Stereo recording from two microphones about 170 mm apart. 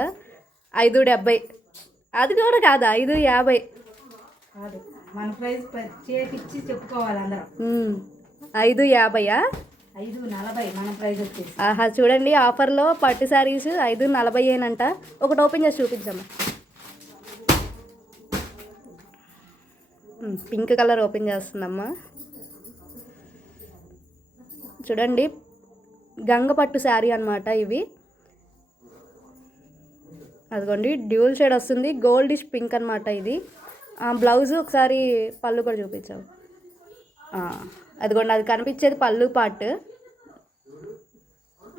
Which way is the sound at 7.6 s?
20° left (ahead or behind).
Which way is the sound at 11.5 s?
10° left (ahead or behind).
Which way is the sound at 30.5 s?
10° left (ahead or behind).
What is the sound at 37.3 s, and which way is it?
A woman's voice, 10° left (ahead or behind).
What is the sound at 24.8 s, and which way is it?
A woman's voice, 10° left (ahead or behind).